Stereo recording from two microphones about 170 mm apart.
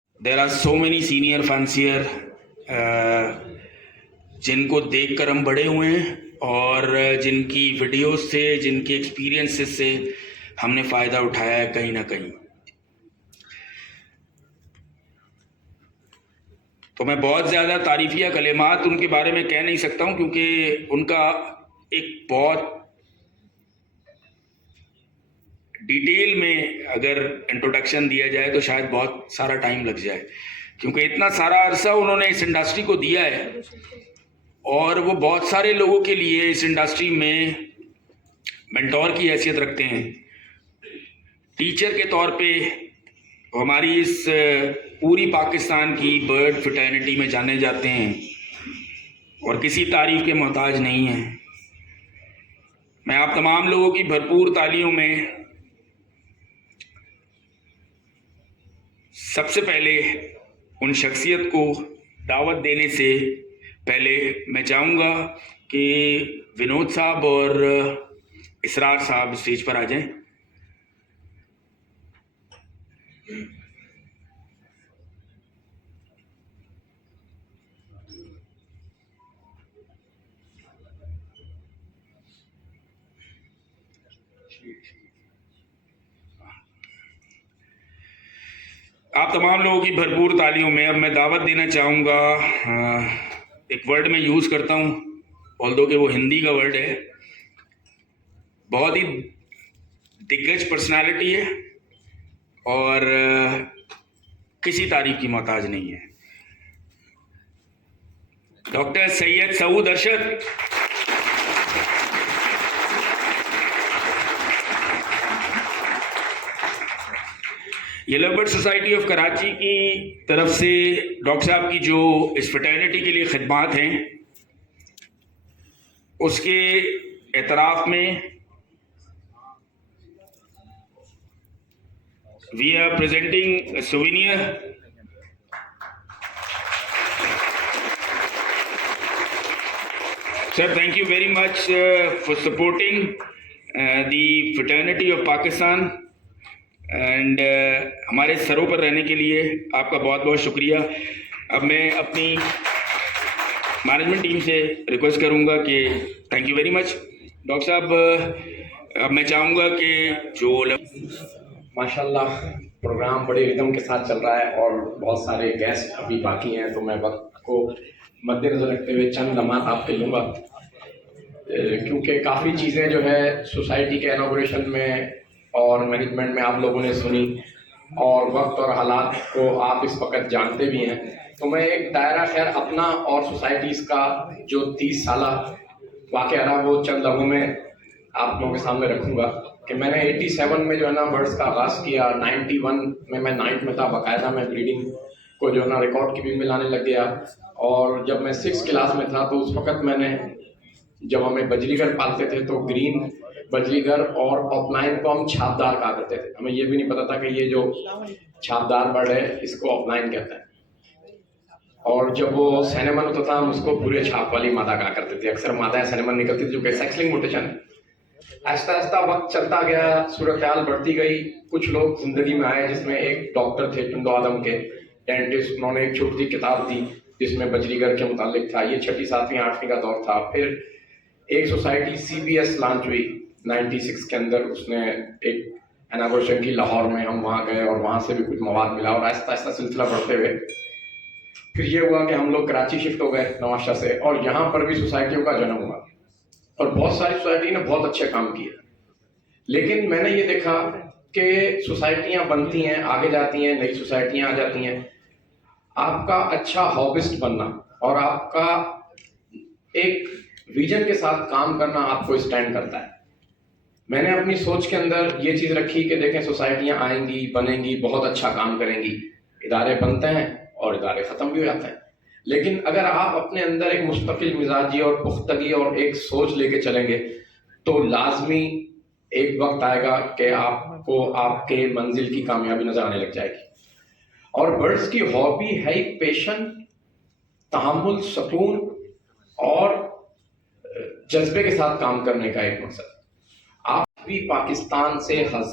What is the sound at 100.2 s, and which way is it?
Speech, 65° left (ahead or behind).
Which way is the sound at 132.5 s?
65° left (ahead or behind).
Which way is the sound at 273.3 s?
5° right (ahead or behind).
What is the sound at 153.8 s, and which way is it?
A man's voice, 70° left (ahead or behind).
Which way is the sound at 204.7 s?
Centre (ahead or behind).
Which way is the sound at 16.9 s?
55° left (ahead or behind).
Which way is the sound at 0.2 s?
60° left (ahead or behind).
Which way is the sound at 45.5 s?
65° left (ahead or behind).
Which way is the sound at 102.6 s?
65° left (ahead or behind).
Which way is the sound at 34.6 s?
65° left (ahead or behind).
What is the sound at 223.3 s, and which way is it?
A man's voice, 10° right (ahead or behind).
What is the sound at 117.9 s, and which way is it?
Speech, 55° left (ahead or behind).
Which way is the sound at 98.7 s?
65° left (ahead or behind).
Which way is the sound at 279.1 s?
Centre (ahead or behind).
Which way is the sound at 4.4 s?
65° left (ahead or behind).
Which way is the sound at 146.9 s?
65° left (ahead or behind).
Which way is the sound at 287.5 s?
Centre (ahead or behind).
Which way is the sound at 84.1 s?
65° left (ahead or behind).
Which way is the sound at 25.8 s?
65° left (ahead or behind).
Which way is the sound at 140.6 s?
65° left (ahead or behind).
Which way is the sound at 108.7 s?
65° left (ahead or behind).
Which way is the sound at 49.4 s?
65° left (ahead or behind).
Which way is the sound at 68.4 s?
65° left (ahead or behind).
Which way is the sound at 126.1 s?
60° left (ahead or behind).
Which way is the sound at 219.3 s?
10° right (ahead or behind).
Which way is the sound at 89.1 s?
65° left (ahead or behind).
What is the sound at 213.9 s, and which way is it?
A man's voice, centre (ahead or behind).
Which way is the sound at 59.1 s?
65° left (ahead or behind).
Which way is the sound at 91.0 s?
60° left (ahead or behind).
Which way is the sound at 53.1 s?
65° left (ahead or behind).